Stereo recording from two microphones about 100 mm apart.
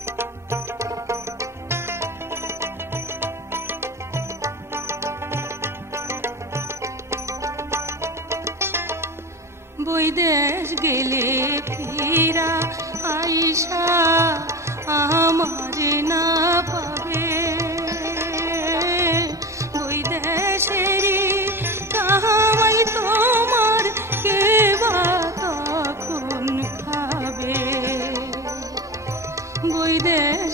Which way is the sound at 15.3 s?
30° right (ahead or behind).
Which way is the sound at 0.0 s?
25° right (ahead or behind).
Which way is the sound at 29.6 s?
30° right (ahead or behind).